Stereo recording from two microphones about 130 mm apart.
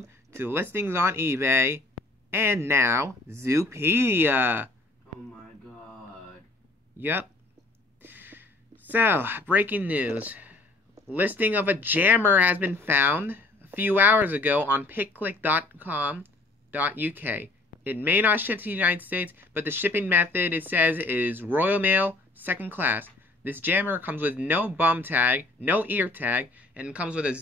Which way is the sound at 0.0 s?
20° right (ahead or behind).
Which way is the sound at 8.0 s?
15° right (ahead or behind).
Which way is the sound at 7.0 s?
15° right (ahead or behind).